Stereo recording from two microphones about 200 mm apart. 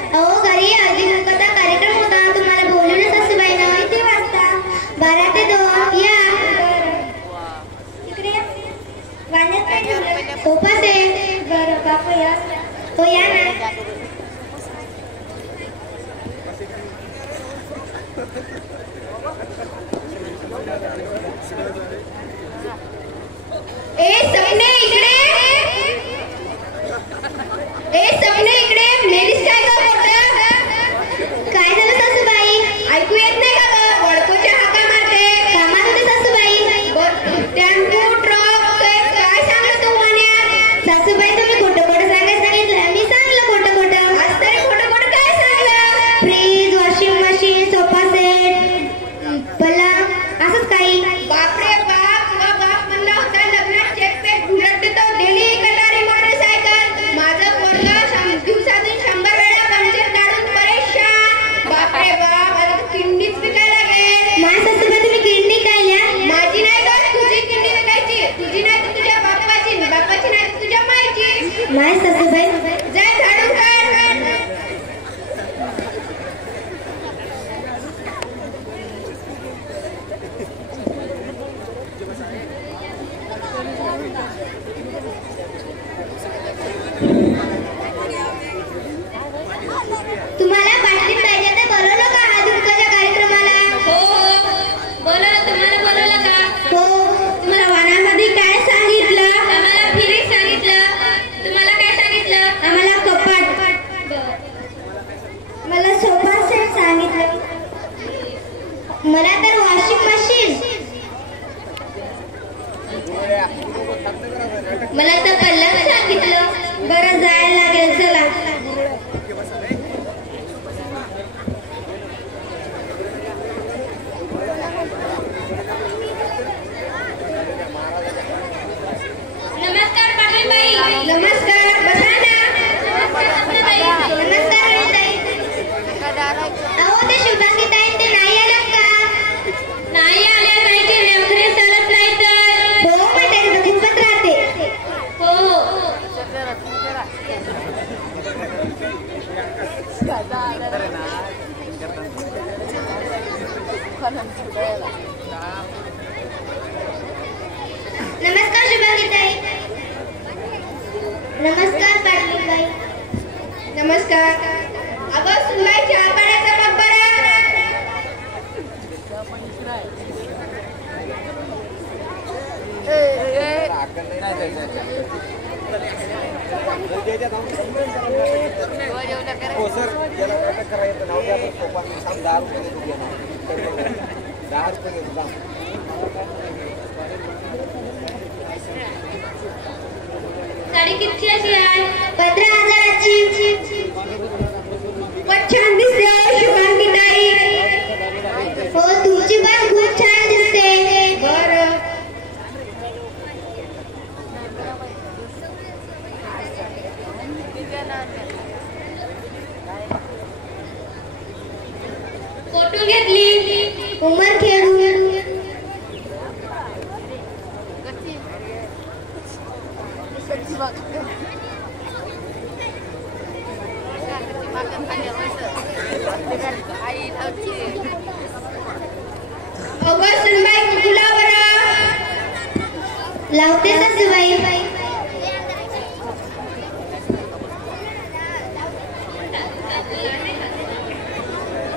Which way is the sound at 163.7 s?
40° left (ahead or behind).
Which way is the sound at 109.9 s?
40° left (ahead or behind).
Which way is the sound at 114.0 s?
45° left (ahead or behind).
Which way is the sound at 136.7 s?
40° left (ahead or behind).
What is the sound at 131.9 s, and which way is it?
Chatter, 40° left (ahead or behind).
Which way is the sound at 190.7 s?
40° left (ahead or behind).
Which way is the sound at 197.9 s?
40° left (ahead or behind).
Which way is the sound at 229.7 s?
40° left (ahead or behind).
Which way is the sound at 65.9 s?
40° left (ahead or behind).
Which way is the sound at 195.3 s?
40° left (ahead or behind).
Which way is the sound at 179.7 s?
35° left (ahead or behind).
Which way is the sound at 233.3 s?
40° left (ahead or behind).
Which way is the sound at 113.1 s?
40° left (ahead or behind).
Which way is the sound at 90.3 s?
40° left (ahead or behind).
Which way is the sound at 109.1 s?
40° left (ahead or behind).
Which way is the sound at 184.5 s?
40° left (ahead or behind).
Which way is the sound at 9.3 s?
40° left (ahead or behind).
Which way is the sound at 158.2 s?
40° left (ahead or behind).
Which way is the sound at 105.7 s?
40° left (ahead or behind).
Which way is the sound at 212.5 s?
40° left (ahead or behind).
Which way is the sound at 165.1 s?
40° left (ahead or behind).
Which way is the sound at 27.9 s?
40° left (ahead or behind).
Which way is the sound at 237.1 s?
40° left (ahead or behind).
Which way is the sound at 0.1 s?
40° left (ahead or behind).